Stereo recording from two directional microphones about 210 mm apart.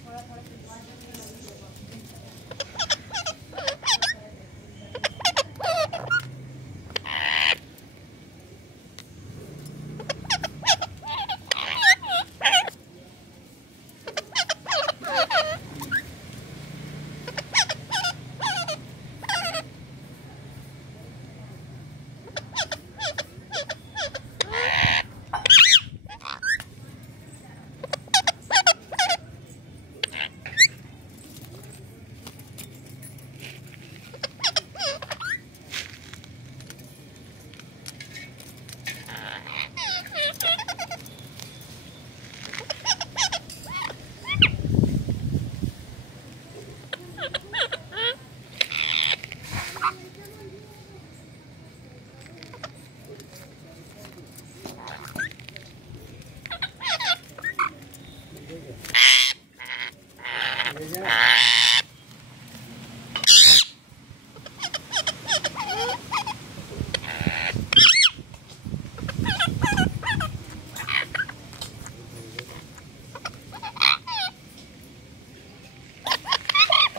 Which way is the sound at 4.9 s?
Centre (ahead or behind).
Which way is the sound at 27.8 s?
15° left (ahead or behind).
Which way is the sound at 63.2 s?
35° left (ahead or behind).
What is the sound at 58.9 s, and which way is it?
Crow, 30° left (ahead or behind).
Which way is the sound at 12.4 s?
5° left (ahead or behind).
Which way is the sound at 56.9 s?
50° left (ahead or behind).